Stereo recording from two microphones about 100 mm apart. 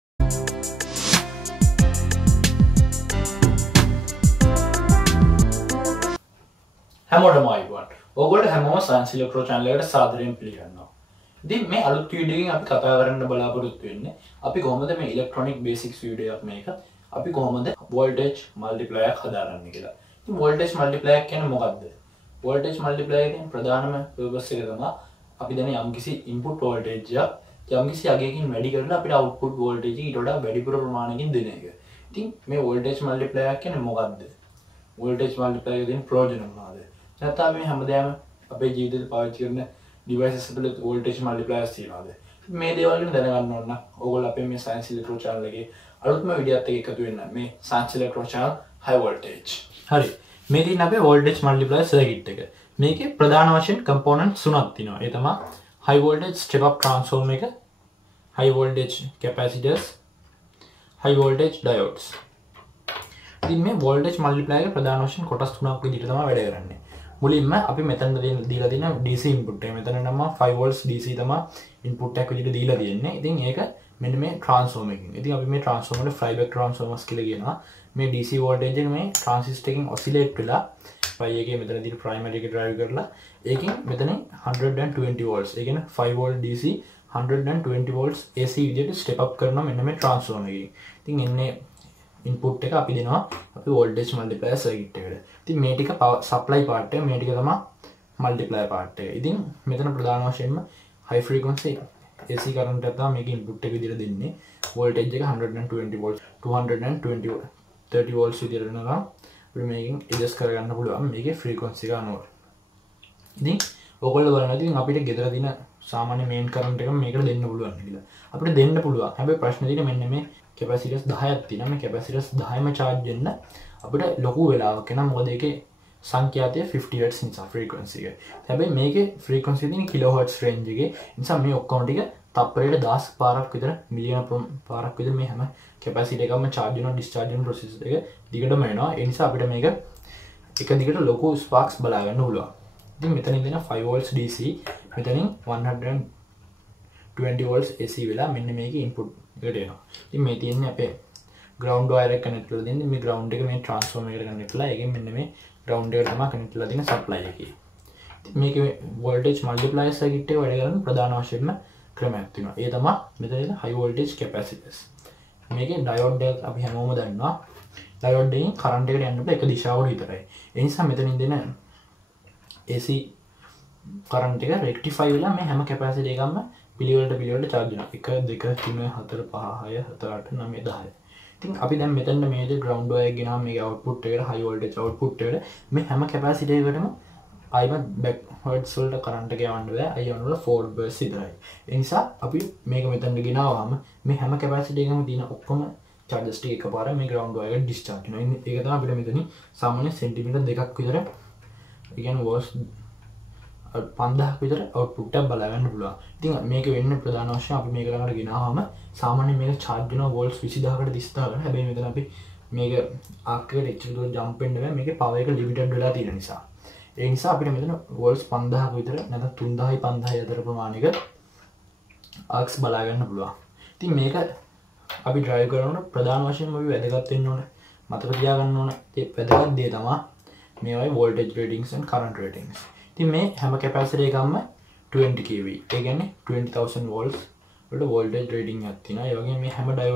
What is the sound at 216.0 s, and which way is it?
Speech, 25° right (ahead or behind).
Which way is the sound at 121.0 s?
20° right (ahead or behind).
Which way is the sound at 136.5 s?
30° right (ahead or behind).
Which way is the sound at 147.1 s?
20° right (ahead or behind).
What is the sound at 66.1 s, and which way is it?
Speech, 30° right (ahead or behind).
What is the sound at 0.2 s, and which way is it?
Music, centre (ahead or behind).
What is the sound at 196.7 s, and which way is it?
Speech, 25° right (ahead or behind).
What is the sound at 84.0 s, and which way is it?
Speech, 25° right (ahead or behind).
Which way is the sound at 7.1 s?
10° left (ahead or behind).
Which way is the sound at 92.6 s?
30° right (ahead or behind).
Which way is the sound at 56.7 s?
25° right (ahead or behind).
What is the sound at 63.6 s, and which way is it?
Speech, 15° right (ahead or behind).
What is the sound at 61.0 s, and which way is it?
Speech, centre (ahead or behind).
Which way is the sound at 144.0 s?
20° right (ahead or behind).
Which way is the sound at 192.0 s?
25° right (ahead or behind).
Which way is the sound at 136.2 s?
10° right (ahead or behind).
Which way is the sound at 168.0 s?
30° right (ahead or behind).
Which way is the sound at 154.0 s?
25° right (ahead or behind).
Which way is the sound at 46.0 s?
5° left (ahead or behind).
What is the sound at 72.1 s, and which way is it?
Speech, 30° right (ahead or behind).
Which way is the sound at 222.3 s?
30° right (ahead or behind).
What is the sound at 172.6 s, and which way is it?
Speech, 25° right (ahead or behind).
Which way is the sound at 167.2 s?
35° right (ahead or behind).